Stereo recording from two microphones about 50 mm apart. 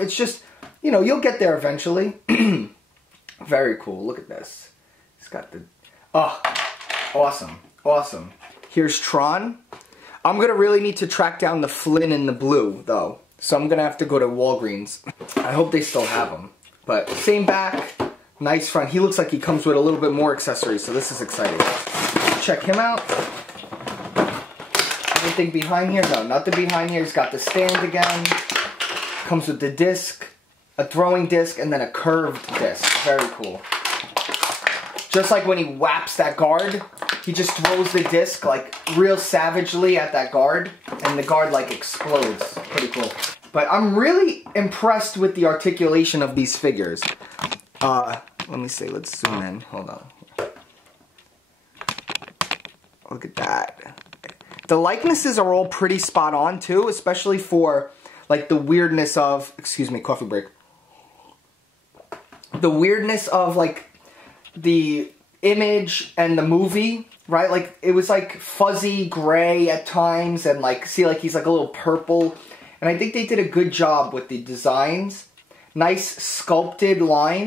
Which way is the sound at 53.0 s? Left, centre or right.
Left.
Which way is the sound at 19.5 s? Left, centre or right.
Left.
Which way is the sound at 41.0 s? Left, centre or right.
Centre.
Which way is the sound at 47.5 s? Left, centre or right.
Left.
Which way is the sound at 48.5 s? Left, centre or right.
Left.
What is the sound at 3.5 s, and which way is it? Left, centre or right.
Speech, left.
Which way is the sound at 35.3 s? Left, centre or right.
Left.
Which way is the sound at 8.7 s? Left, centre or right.
Left.